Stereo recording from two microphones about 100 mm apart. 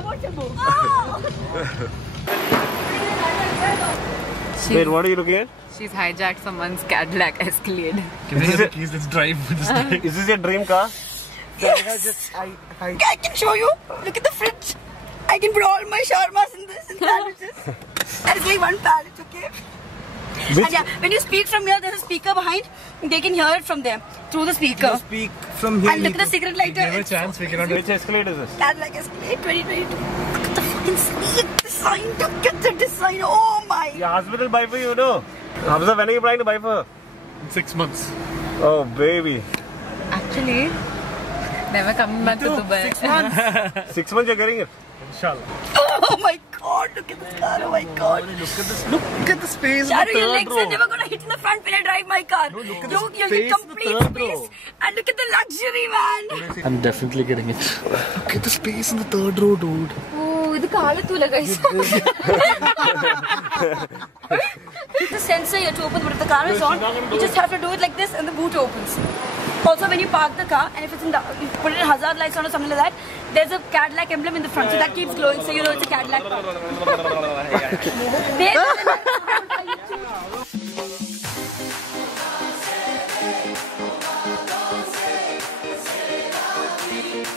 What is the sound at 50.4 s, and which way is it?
Speech, centre (ahead or behind).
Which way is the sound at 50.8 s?
15° right (ahead or behind).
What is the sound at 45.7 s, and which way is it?
Speech, 10° left (ahead or behind).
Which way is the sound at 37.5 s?
20° right (ahead or behind).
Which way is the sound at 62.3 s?
Centre (ahead or behind).